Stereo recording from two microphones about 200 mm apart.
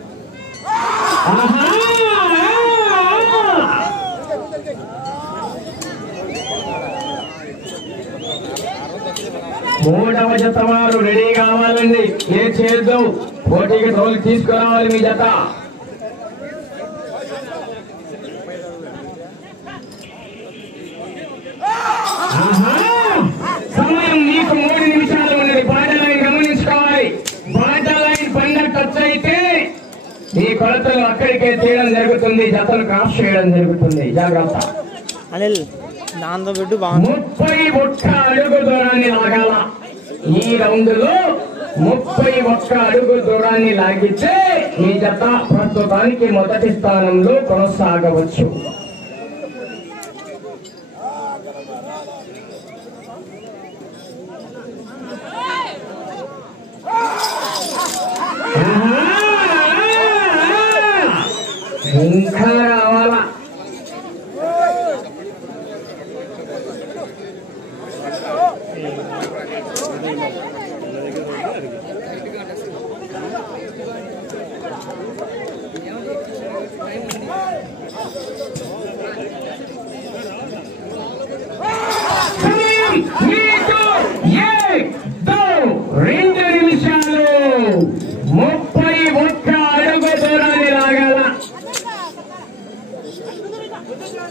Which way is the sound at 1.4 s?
30° left (ahead or behind).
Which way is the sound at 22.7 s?
35° left (ahead or behind).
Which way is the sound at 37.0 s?
45° left (ahead or behind).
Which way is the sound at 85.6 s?
55° left (ahead or behind).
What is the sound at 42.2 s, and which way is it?
A man's voice, 45° left (ahead or behind).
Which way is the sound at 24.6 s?
50° left (ahead or behind).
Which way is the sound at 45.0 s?
45° left (ahead or behind).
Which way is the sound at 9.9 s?
40° left (ahead or behind).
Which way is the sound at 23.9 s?
35° left (ahead or behind).